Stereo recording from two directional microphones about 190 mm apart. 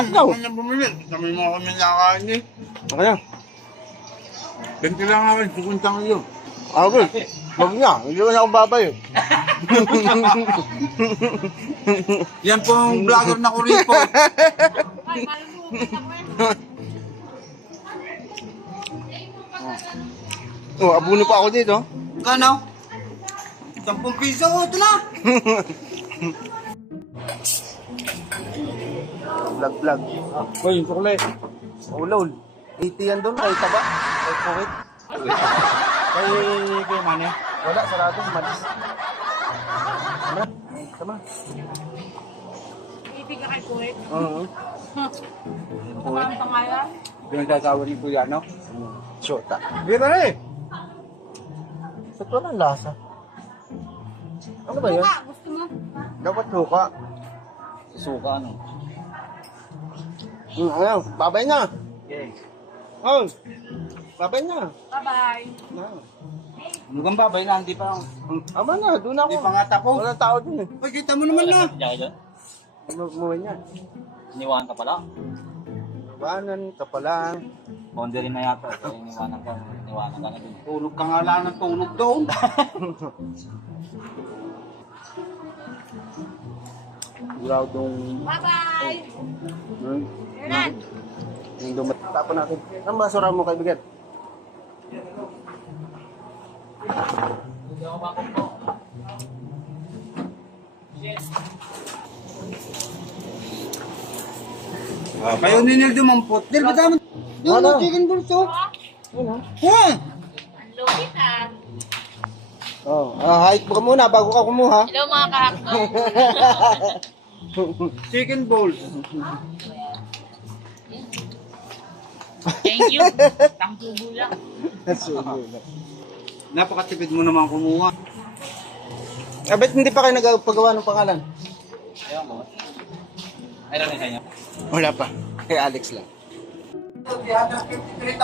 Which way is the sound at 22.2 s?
10° left (ahead or behind).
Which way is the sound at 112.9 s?
35° left (ahead or behind).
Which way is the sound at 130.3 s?
40° left (ahead or behind).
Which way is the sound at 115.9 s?
35° left (ahead or behind).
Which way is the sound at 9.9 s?
35° left (ahead or behind).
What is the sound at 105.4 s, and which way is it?
A man's voice, 60° left (ahead or behind).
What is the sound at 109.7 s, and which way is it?
A man's voice, 60° left (ahead or behind).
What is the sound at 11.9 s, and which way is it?
A man's voice, 30° left (ahead or behind).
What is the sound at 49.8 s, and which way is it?
A woman's voice, 15° left (ahead or behind).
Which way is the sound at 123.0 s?
40° left (ahead or behind).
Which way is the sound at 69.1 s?
35° right (ahead or behind).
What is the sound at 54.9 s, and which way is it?
A woman's voice, 15° left (ahead or behind).